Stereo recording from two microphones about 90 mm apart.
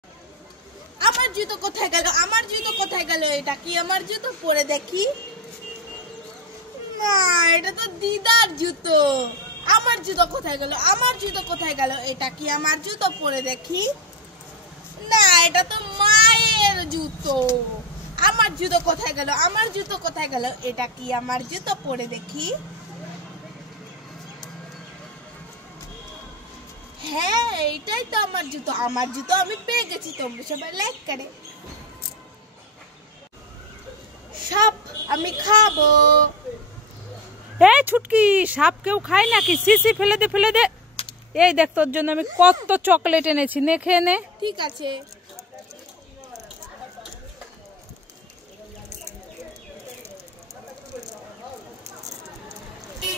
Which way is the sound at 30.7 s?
45° right (ahead or behind).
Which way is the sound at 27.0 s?
55° right (ahead or behind).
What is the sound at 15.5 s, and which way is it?
Speech, 65° right (ahead or behind).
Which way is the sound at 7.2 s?
65° right (ahead or behind).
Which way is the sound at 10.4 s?
65° right (ahead or behind).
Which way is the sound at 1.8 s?
70° right (ahead or behind).